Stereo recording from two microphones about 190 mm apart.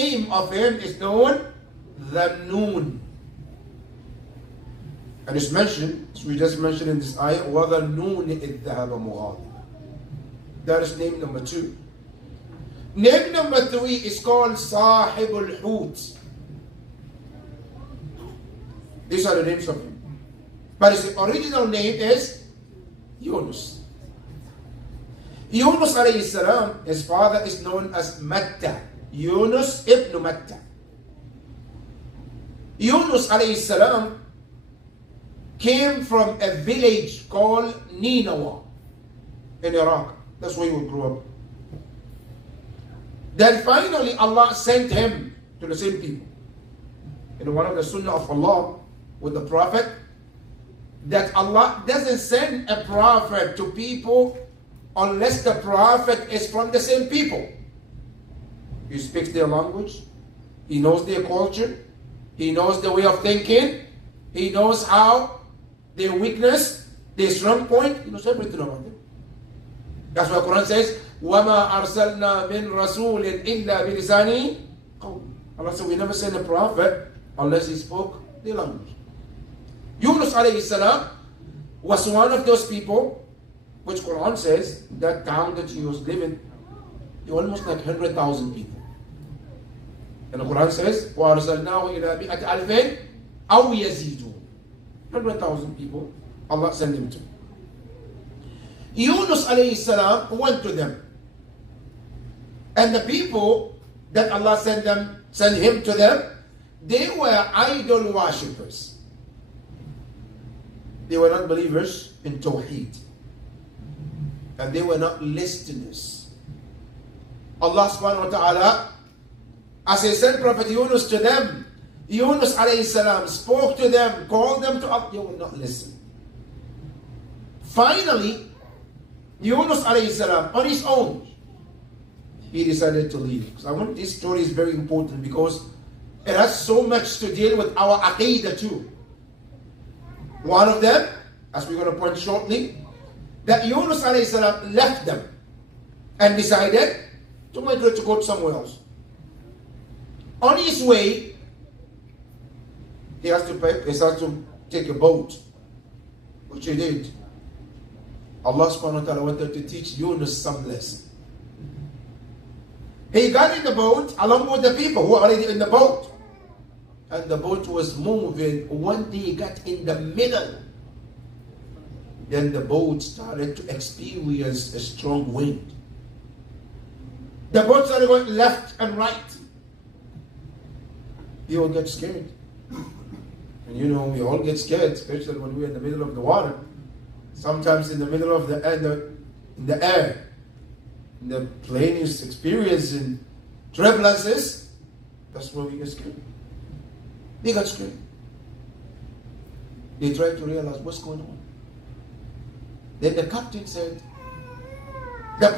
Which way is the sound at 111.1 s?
30° right (ahead or behind).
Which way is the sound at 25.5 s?
30° right (ahead or behind).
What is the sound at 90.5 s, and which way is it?
A man's voice, 35° right (ahead or behind).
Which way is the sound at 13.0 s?
30° right (ahead or behind).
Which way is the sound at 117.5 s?
30° right (ahead or behind).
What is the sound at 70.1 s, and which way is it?
A man's voice, 35° right (ahead or behind).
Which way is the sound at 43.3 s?
35° right (ahead or behind).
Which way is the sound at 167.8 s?
35° right (ahead or behind).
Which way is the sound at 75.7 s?
35° right (ahead or behind).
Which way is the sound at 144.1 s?
35° right (ahead or behind).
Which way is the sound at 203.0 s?
30° right (ahead or behind).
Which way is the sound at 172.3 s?
35° right (ahead or behind).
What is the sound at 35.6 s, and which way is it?
Speech, 30° right (ahead or behind).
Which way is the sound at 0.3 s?
30° right (ahead or behind).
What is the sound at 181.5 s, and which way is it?
A man's voice, 30° right (ahead or behind).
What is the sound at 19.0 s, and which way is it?
A man's voice, 30° right (ahead or behind).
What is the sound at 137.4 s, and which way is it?
A man's voice, 30° right (ahead or behind).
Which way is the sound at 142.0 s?
30° right (ahead or behind).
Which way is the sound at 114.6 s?
35° right (ahead or behind).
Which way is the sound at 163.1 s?
35° right (ahead or behind).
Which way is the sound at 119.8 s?
35° right (ahead or behind).